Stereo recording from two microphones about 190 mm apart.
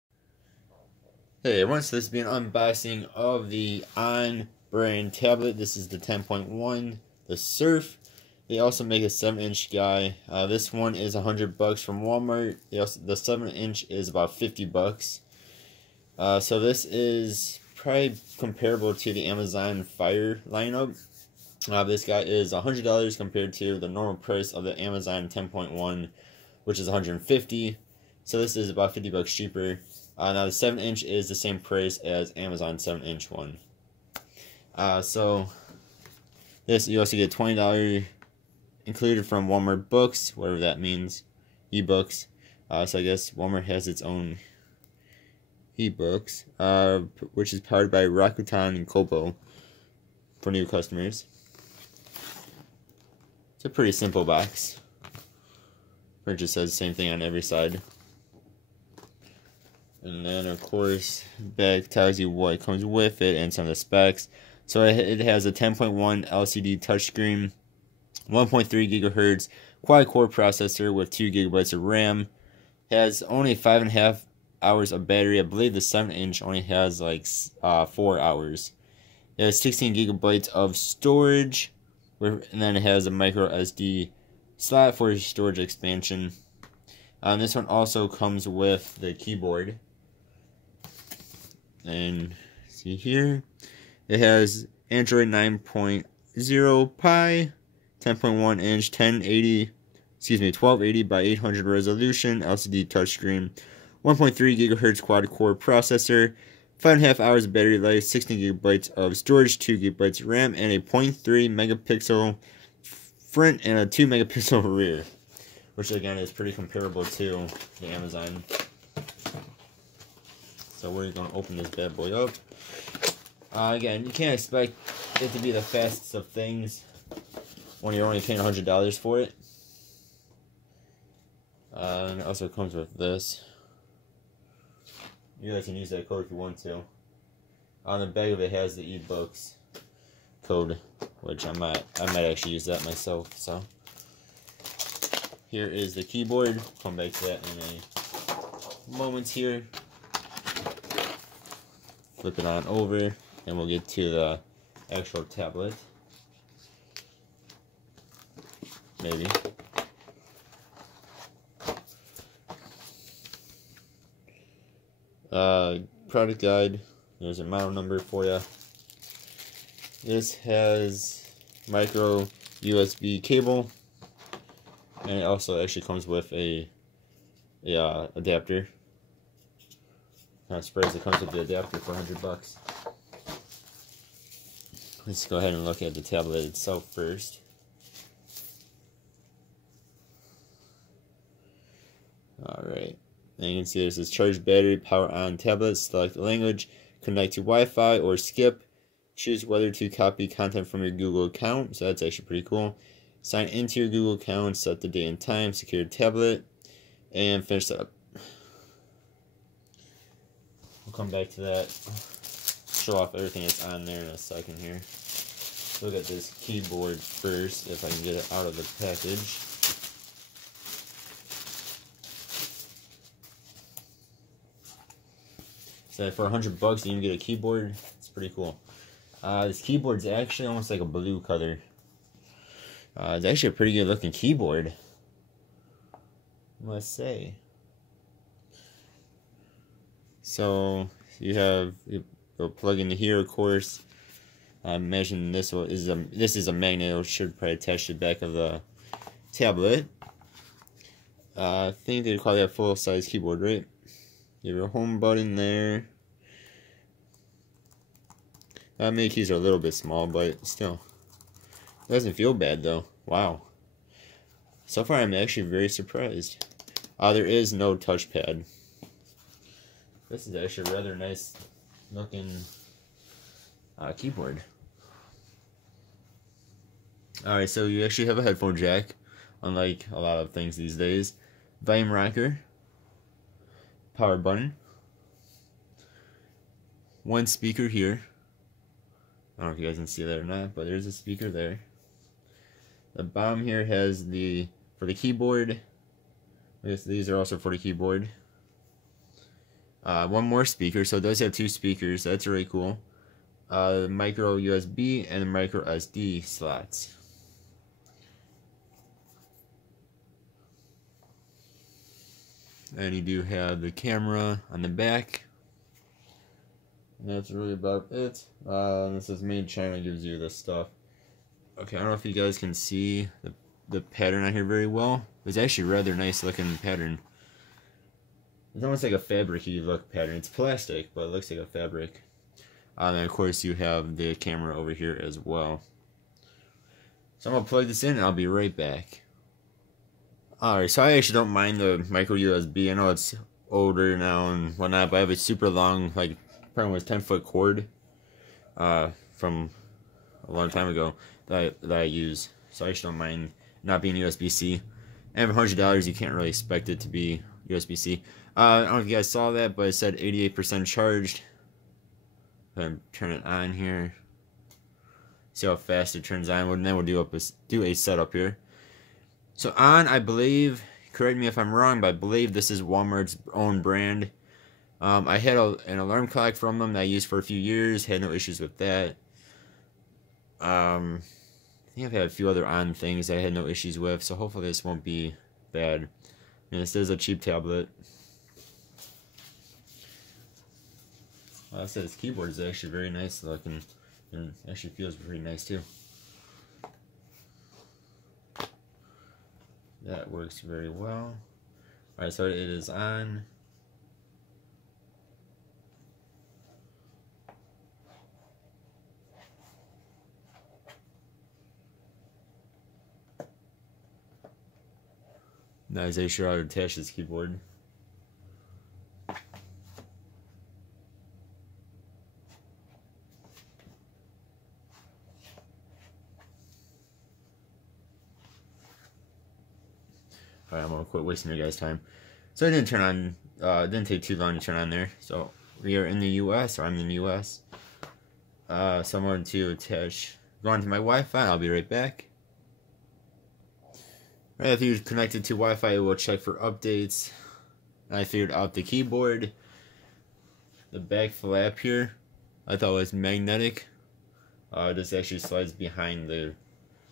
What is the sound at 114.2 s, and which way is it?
Speech, 35° left (ahead or behind).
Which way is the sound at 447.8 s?
40° left (ahead or behind).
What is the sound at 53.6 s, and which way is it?
Speech, 40° left (ahead or behind).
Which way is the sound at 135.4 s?
45° left (ahead or behind).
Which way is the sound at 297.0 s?
45° left (ahead or behind).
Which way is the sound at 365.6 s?
60° left (ahead or behind).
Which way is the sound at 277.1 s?
55° left (ahead or behind).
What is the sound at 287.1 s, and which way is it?
Speech, 45° left (ahead or behind).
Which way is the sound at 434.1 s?
55° left (ahead or behind).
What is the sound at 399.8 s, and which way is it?
Speech, 60° left (ahead or behind).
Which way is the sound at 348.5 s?
50° left (ahead or behind).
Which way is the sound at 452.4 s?
45° left (ahead or behind).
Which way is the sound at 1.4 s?
Centre (ahead or behind).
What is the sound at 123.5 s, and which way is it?
Speech, 45° left (ahead or behind).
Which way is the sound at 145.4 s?
35° left (ahead or behind).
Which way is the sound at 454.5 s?
60° left (ahead or behind).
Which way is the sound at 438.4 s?
60° left (ahead or behind).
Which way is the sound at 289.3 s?
55° left (ahead or behind).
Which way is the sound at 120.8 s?
45° left (ahead or behind).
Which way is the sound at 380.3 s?
50° left (ahead or behind).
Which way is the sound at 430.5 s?
55° left (ahead or behind).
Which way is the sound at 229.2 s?
35° left (ahead or behind).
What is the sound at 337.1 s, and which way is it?
Speech, 60° left (ahead or behind).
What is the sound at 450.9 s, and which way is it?
Speech, 65° left (ahead or behind).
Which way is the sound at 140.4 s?
35° left (ahead or behind).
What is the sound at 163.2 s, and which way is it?
Typing, 15° left (ahead or behind).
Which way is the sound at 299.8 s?
50° left (ahead or behind).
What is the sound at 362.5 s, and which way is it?
Speech, 50° left (ahead or behind).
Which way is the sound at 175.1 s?
30° left (ahead or behind).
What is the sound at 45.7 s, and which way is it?
Speech, 55° left (ahead or behind).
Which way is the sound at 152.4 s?
30° left (ahead or behind).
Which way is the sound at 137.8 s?
50° left (ahead or behind).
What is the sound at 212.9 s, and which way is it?
Speech, 40° left (ahead or behind).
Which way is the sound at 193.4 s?
30° left (ahead or behind).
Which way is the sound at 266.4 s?
15° left (ahead or behind).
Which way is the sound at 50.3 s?
35° left (ahead or behind).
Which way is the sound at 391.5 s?
60° left (ahead or behind).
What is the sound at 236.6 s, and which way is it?
Speech, 35° left (ahead or behind).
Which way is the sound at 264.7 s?
40° left (ahead or behind).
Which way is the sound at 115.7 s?
50° left (ahead or behind).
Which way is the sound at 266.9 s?
35° left (ahead or behind).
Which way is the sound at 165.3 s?
35° left (ahead or behind).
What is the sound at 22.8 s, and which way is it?
Speech, 25° left (ahead or behind).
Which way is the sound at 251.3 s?
35° left (ahead or behind).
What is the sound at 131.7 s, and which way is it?
Speech, 45° left (ahead or behind).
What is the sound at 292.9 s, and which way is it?
Speech, 45° left (ahead or behind).